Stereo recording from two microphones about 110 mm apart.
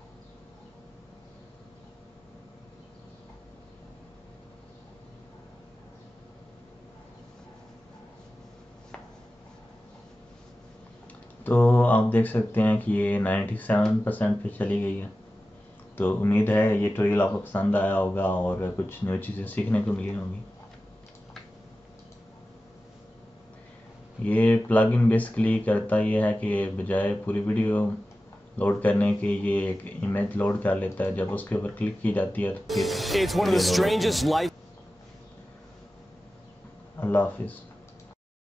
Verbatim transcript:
तो आप देख सकते हैं कि ये सत्तानवे परसेंट पे चली गई है। तो उम्मीद है ये ट्यूटोरियल आपको पसंद आया होगा और कुछ न्यू चीज़ें सीखने को मिली होंगी। ये प्लगइन बेसिकली करता ये है कि बजाय पूरी वीडियो लोड करने के ये एक इमेज लोड कर लेता है। जब उसके ऊपर क्लिक की जाती है तो फिर अल्लाह हाफिज़।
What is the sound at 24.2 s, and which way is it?
Speech, 15° left (ahead or behind).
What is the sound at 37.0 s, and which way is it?
Speech, 15° left (ahead or behind).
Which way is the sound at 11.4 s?
15° left (ahead or behind).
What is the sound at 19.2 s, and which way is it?
Speech, 15° left (ahead or behind).